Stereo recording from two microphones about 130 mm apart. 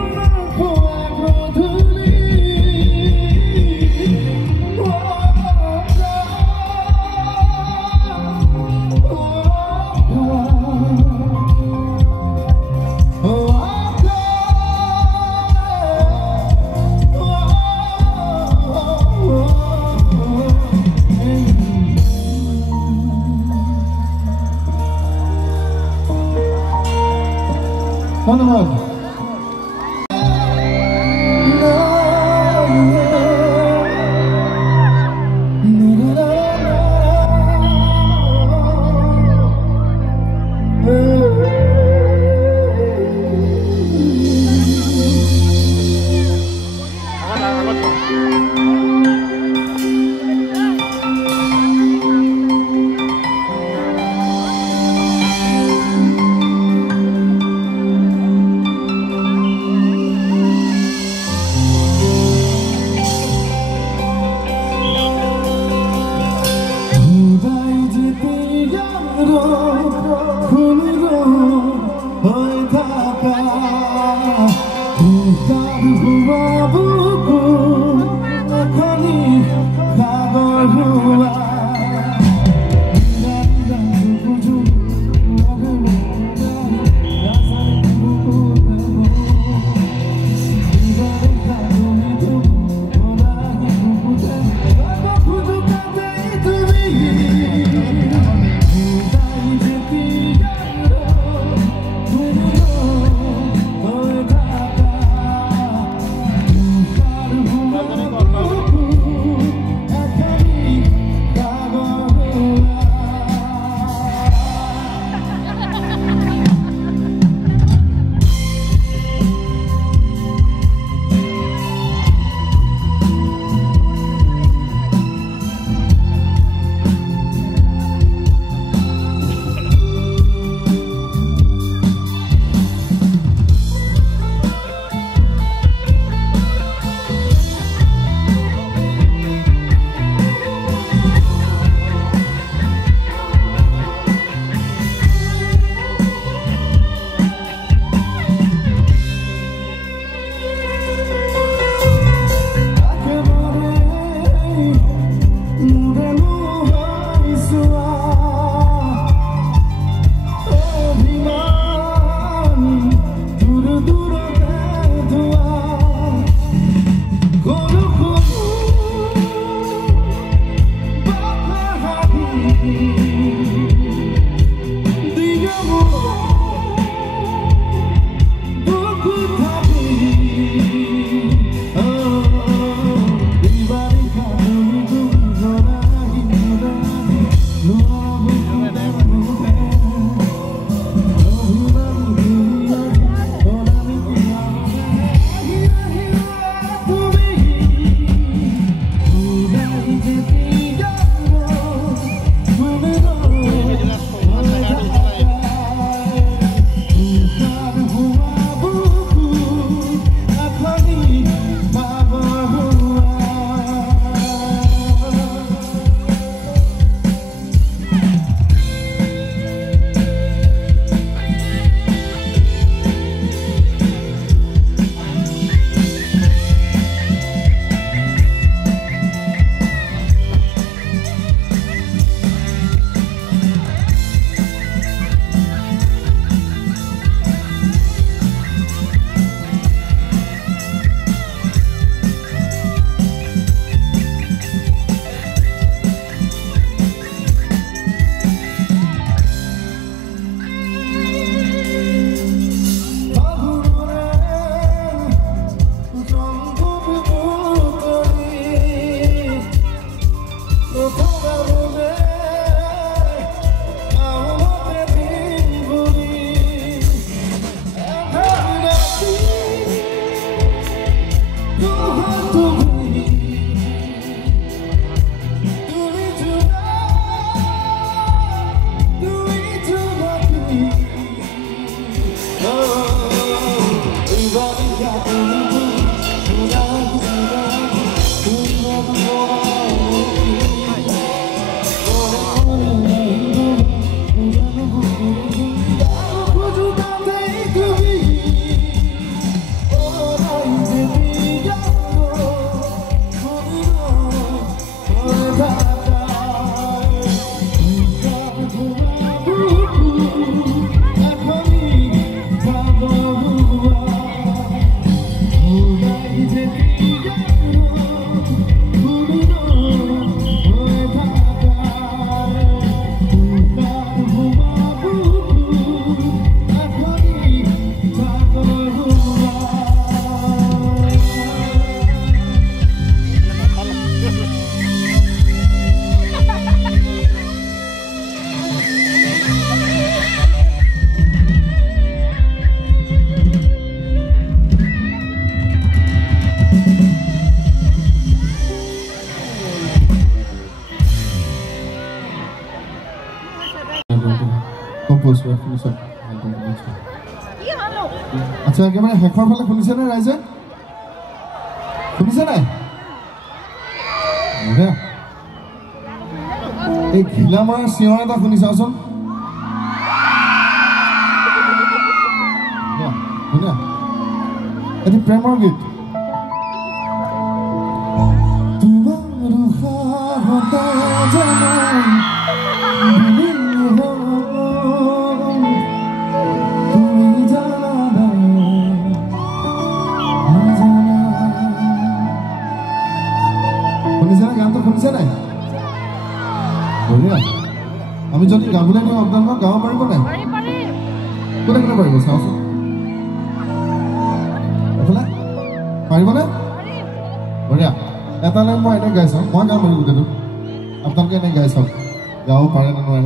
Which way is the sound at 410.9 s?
30° right (ahead or behind).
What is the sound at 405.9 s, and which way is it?
A man's voice, 35° right (ahead or behind).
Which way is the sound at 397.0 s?
40° right (ahead or behind).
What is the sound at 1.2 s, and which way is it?
Music, 45° left (ahead or behind).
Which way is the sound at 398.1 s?
30° right (ahead or behind).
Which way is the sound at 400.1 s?
10° right (ahead or behind).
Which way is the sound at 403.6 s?
25° right (ahead or behind).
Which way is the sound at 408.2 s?
15° right (ahead or behind).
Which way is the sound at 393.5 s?
30° right (ahead or behind).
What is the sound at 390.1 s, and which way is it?
Music, 25° right (ahead or behind).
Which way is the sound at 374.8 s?
35° right (ahead or behind).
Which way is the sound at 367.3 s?
30° right (ahead or behind).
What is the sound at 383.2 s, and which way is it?
Music, 30° right (ahead or behind).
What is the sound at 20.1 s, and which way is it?
Music, 55° left (ahead or behind).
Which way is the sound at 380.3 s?
35° right (ahead or behind).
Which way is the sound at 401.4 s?
30° right (ahead or behind).